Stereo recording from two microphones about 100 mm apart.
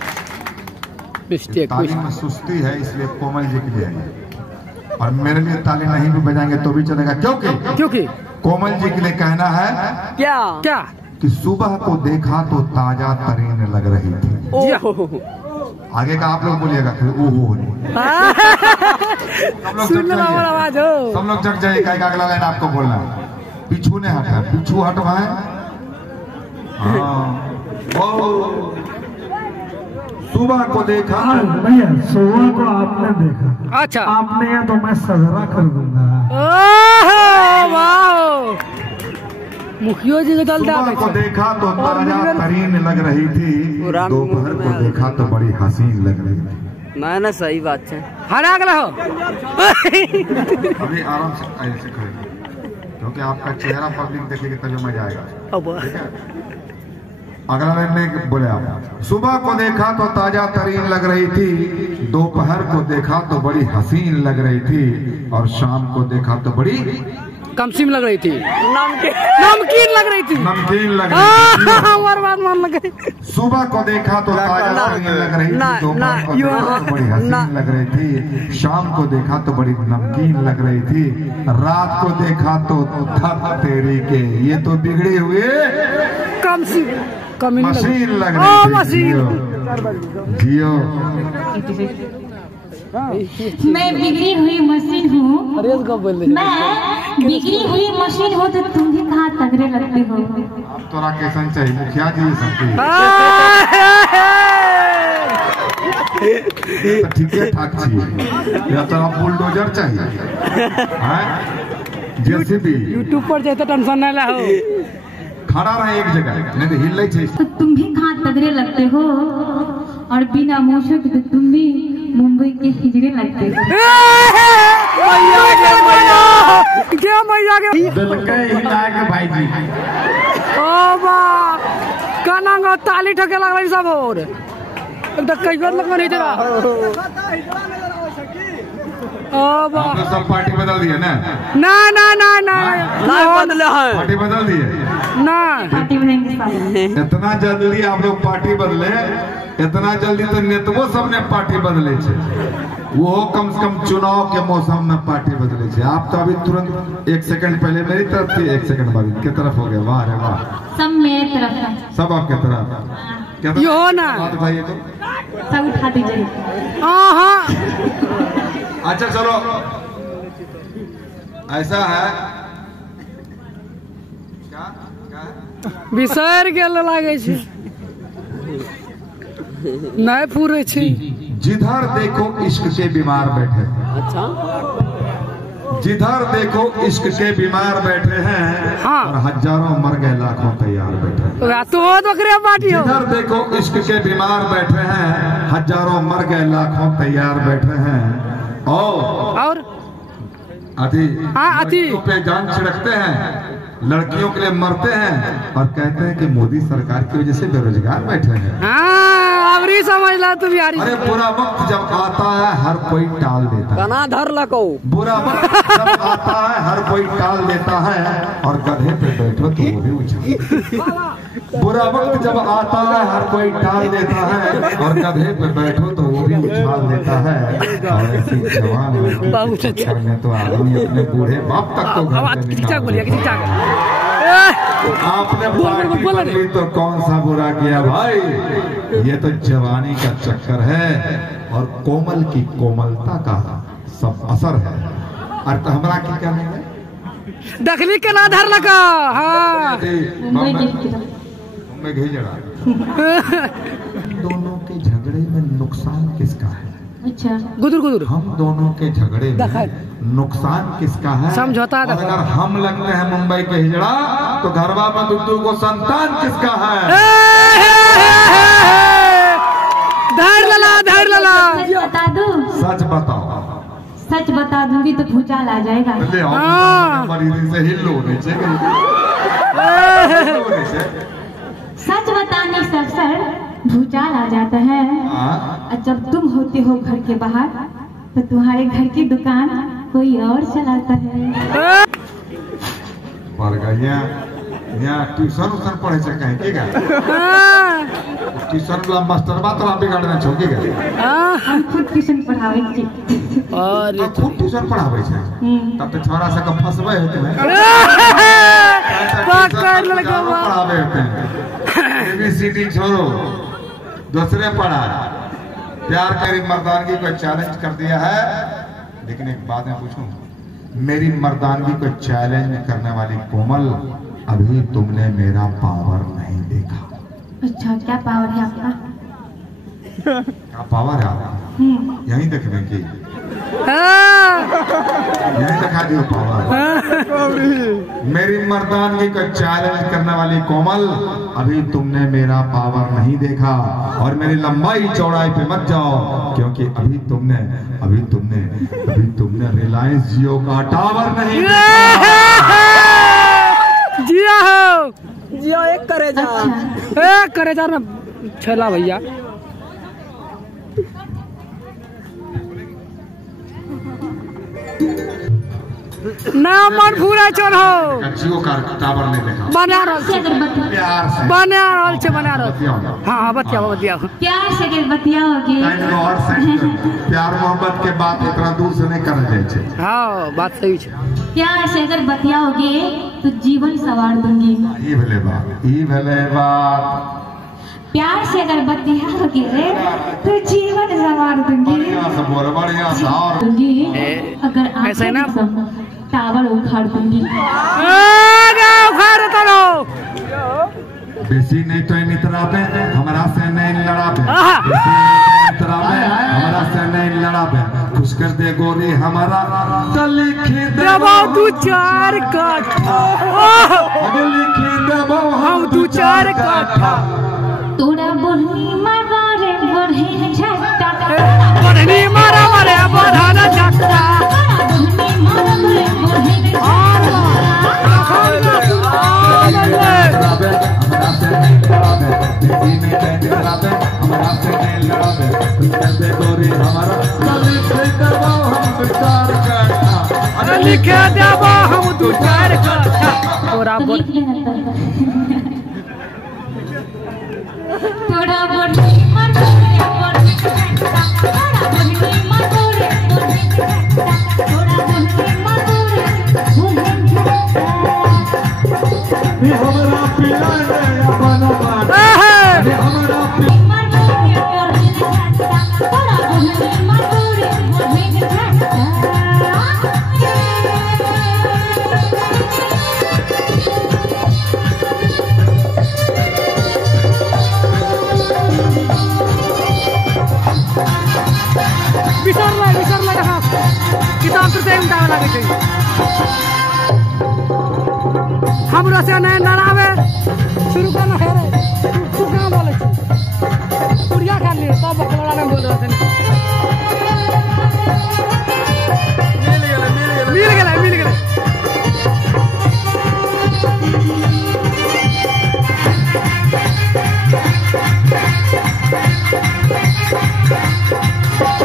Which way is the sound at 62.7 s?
10° right (ahead or behind).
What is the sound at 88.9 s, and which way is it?
A man's voice, 10° right (ahead or behind).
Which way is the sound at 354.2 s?
Centre (ahead or behind).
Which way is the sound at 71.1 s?
30° right (ahead or behind).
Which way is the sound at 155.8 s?
5° right (ahead or behind).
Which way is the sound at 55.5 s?
25° right (ahead or behind).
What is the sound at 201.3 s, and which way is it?
Speech, 30° right (ahead or behind).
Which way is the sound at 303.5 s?
40° right (ahead or behind).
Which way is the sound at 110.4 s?
Centre (ahead or behind).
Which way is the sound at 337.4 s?
40° right (ahead or behind).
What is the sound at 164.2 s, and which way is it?
Speech, 15° right (ahead or behind).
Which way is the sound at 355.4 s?
35° right (ahead or behind).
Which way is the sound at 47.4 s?
25° right (ahead or behind).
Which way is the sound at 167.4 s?
20° right (ahead or behind).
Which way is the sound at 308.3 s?
10° right (ahead or behind).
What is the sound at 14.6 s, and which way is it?
A man's voice, 25° right (ahead or behind).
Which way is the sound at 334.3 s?
35° right (ahead or behind).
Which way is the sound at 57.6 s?
30° left (ahead or behind).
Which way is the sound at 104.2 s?
15° right (ahead or behind).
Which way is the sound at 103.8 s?
5° right (ahead or behind).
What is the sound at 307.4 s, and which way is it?
Speech, 30° right (ahead or behind).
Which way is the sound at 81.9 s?
10° right (ahead or behind).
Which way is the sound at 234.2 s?
15° right (ahead or behind).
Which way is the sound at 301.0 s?
40° right (ahead or behind).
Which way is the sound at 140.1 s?
5° right (ahead or behind).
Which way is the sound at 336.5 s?
25° right (ahead or behind).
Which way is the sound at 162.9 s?
10° right (ahead or behind).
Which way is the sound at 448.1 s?
5° right (ahead or behind).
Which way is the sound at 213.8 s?
25° right (ahead or behind).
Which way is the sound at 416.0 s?
15° right (ahead or behind).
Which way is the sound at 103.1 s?
10° right (ahead or behind).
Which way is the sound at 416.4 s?
5° right (ahead or behind).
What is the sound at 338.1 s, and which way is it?
A man's voice, 5° right (ahead or behind).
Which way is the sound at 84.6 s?
5° right (ahead or behind).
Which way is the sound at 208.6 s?
30° right (ahead or behind).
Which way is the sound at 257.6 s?
45° right (ahead or behind).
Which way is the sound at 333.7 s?
30° right (ahead or behind).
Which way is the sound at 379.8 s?
30° right (ahead or behind).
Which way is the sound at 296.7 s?
25° right (ahead or behind).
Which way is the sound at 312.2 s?
5° right (ahead or behind).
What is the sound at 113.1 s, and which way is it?
Speech, 15° right (ahead or behind).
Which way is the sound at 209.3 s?
35° right (ahead or behind).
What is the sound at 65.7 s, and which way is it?
A man's voice, 25° left (ahead or behind).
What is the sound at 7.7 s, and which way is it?
A man's voice, 25° right (ahead or behind).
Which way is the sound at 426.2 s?
10° right (ahead or behind).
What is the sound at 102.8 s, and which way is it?
Speech, 20° right (ahead or behind).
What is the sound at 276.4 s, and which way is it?
Speech, 30° right (ahead or behind).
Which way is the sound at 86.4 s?
30° right (ahead or behind).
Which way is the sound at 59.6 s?
10° right (ahead or behind).